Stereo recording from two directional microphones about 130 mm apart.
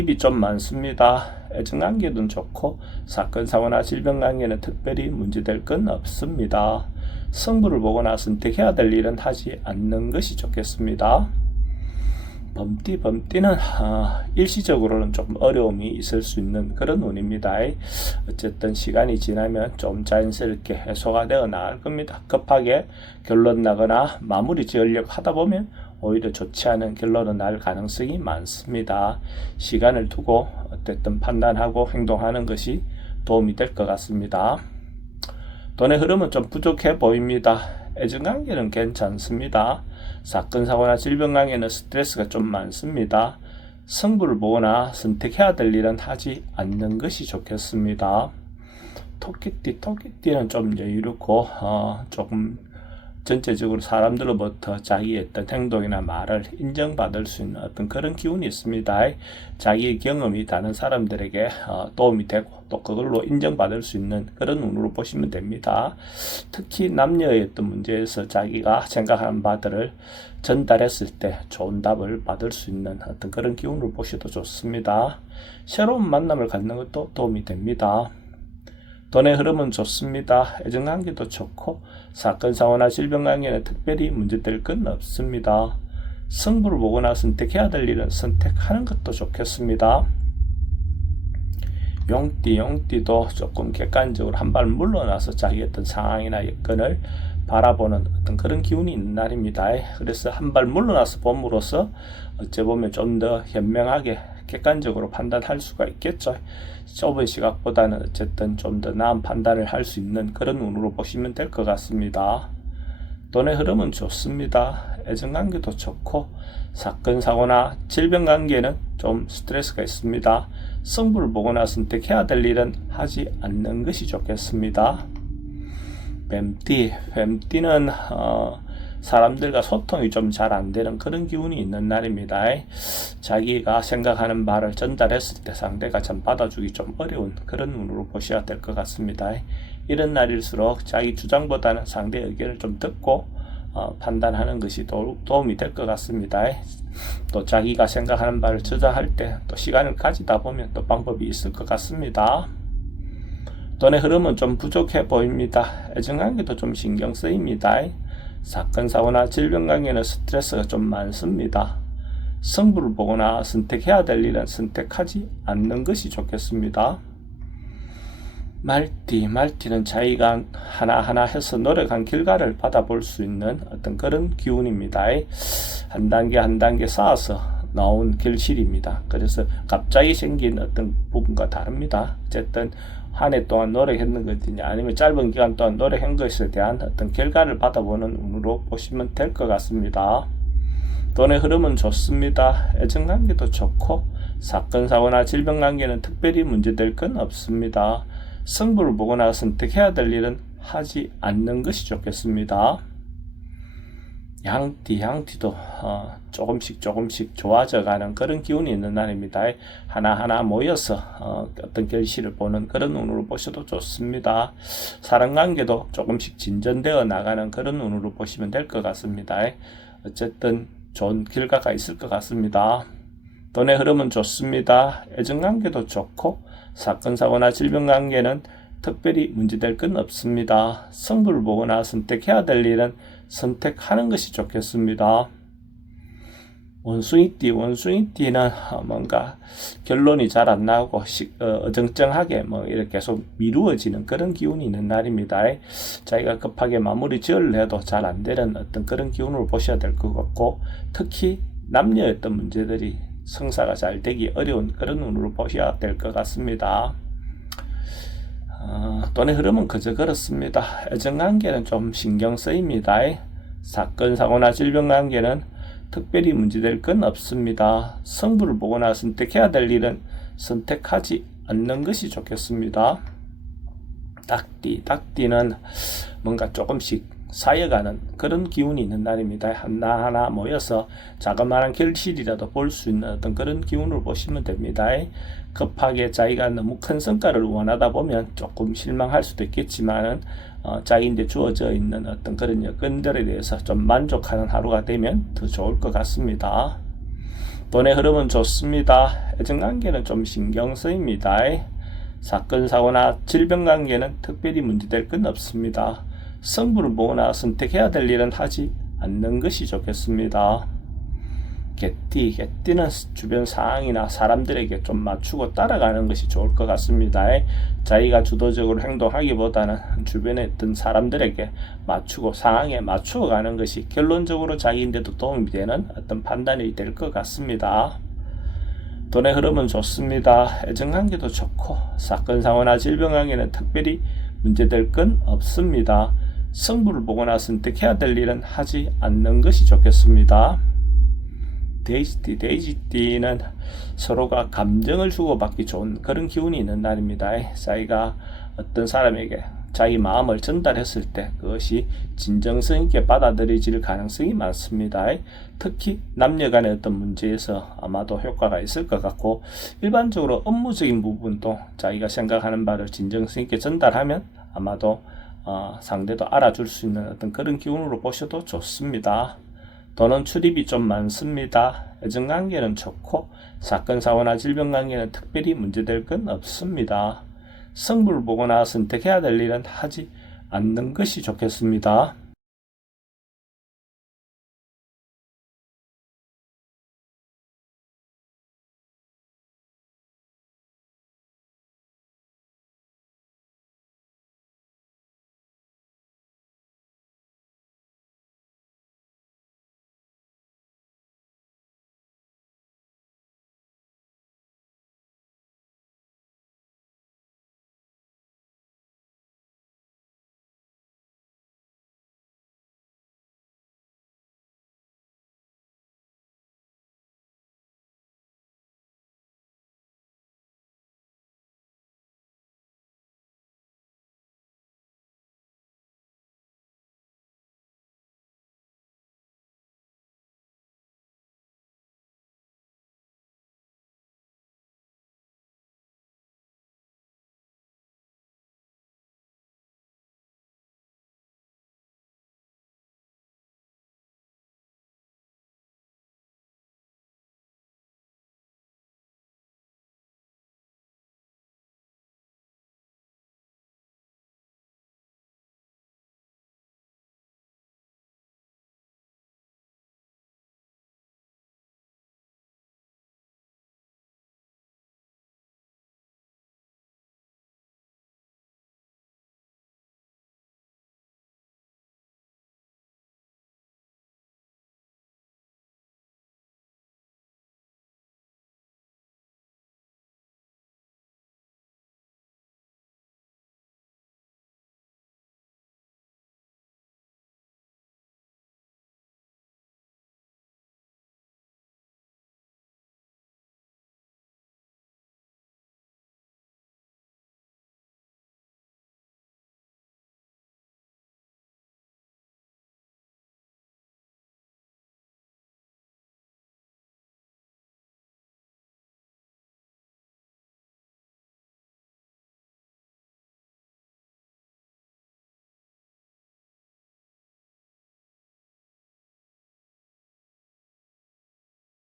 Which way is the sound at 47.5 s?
35° left (ahead or behind).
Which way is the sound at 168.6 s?
35° left (ahead or behind).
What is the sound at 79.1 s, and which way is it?
Speech, 35° left (ahead or behind).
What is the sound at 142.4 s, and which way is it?
Speech, 35° left (ahead or behind).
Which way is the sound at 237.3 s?
35° left (ahead or behind).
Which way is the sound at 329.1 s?
35° left (ahead or behind).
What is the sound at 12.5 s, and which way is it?
Speech, 35° left (ahead or behind).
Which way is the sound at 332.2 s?
35° left (ahead or behind).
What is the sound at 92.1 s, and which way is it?
Speech, 35° left (ahead or behind).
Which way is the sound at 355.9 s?
35° left (ahead or behind).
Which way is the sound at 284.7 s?
35° left (ahead or behind).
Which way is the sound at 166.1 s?
35° left (ahead or behind).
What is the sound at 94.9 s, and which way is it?
Speech, 35° left (ahead or behind).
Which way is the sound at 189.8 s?
35° left (ahead or behind).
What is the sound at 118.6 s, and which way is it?
Speech, 35° left (ahead or behind).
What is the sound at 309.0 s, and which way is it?
Speech, 35° left (ahead or behind).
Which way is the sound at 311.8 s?
35° left (ahead or behind).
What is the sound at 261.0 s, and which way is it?
Speech, 35° left (ahead or behind).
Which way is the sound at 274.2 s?
35° left (ahead or behind).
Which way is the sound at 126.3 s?
35° left (ahead or behind).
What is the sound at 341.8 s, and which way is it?
Speech, 35° left (ahead or behind).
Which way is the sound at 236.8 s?
35° left (ahead or behind).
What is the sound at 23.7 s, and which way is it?
Speech, 35° left (ahead or behind).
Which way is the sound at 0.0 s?
35° left (ahead or behind).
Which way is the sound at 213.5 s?
35° left (ahead or behind).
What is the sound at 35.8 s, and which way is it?
Speech, 35° left (ahead or behind).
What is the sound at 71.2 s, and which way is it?
Speech, 35° left (ahead or behind).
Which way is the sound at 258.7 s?
35° left (ahead or behind).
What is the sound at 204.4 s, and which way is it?
Speech, 35° left (ahead or behind).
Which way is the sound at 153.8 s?
35° left (ahead or behind).